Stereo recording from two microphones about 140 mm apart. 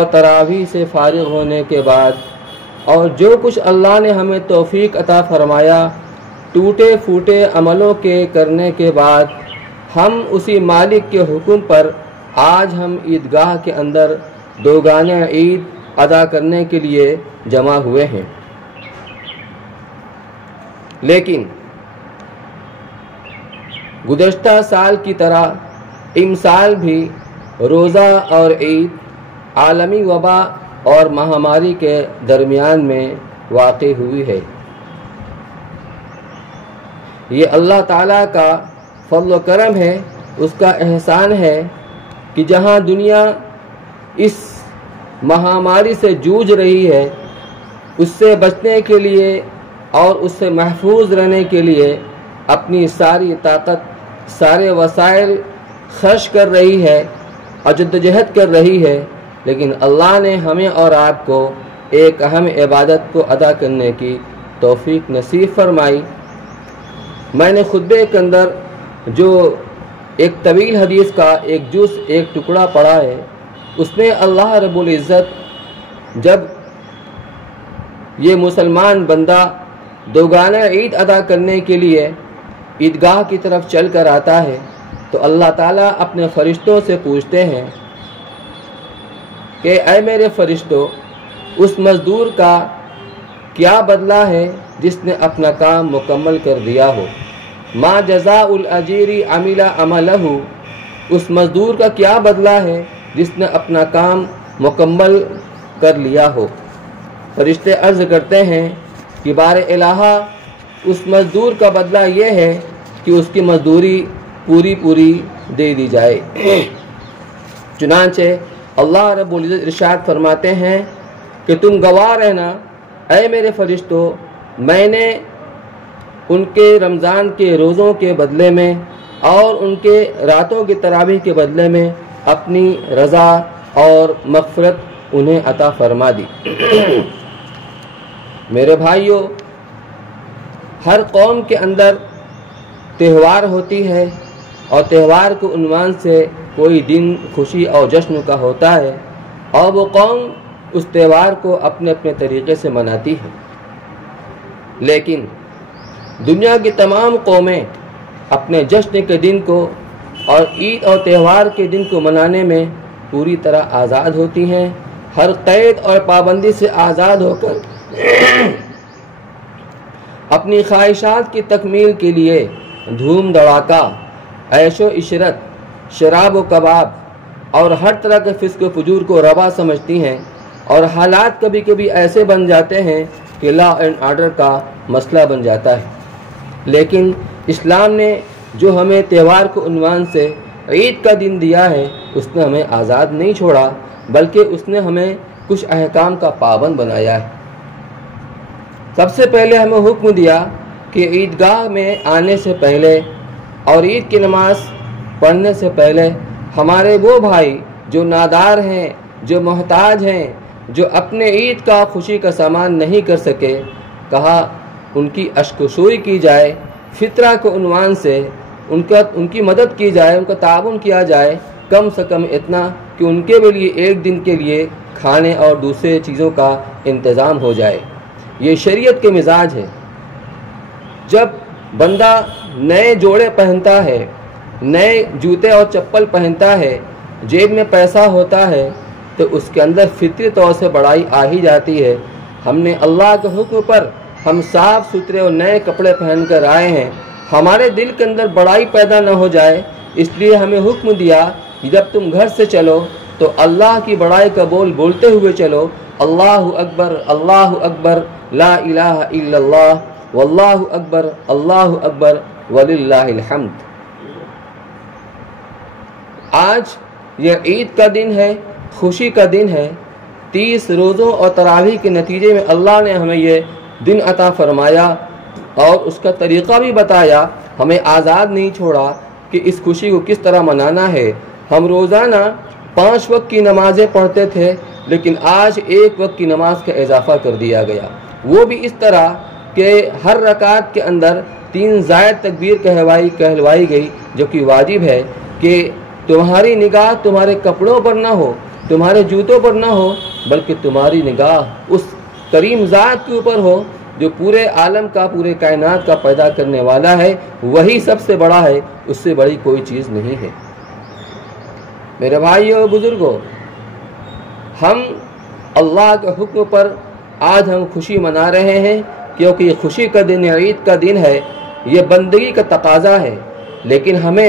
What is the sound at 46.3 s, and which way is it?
A man's voice, 55° right (ahead or behind).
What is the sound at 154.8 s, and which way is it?
A man's voice, 60° right (ahead or behind).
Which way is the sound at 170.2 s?
60° right (ahead or behind).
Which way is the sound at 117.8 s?
55° right (ahead or behind).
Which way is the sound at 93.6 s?
55° right (ahead or behind).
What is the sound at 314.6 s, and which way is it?
A man's voice, 55° right (ahead or behind).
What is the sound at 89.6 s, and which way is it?
Speech, 60° right (ahead or behind).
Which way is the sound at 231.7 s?
60° right (ahead or behind).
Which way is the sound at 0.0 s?
60° right (ahead or behind).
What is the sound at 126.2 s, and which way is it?
A man's voice, 55° right (ahead or behind).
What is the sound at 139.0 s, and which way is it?
A man's voice, 55° right (ahead or behind).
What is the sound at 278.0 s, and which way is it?
Speech, 60° right (ahead or behind).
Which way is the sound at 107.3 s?
55° right (ahead or behind).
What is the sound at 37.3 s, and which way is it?
A man's voice, 55° right (ahead or behind).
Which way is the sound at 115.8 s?
55° right (ahead or behind).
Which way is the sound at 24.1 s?
55° right (ahead or behind).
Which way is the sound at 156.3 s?
55° right (ahead or behind).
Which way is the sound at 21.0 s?
55° right (ahead or behind).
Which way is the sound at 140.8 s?
60° right (ahead or behind).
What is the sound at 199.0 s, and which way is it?
Speech, 60° right (ahead or behind).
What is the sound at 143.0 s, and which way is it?
A man's voice, 55° right (ahead or behind).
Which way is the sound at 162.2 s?
60° right (ahead or behind).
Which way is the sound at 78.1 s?
60° right (ahead or behind).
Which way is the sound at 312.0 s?
60° right (ahead or behind).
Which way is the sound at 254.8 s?
55° right (ahead or behind).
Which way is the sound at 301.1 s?
60° right (ahead or behind).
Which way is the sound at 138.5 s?
55° right (ahead or behind).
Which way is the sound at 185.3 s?
55° right (ahead or behind).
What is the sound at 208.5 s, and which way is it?
Speech, 60° right (ahead or behind).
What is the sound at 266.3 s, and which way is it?
A man's voice, 60° right (ahead or behind).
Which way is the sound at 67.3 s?
55° right (ahead or behind).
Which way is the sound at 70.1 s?
55° right (ahead or behind).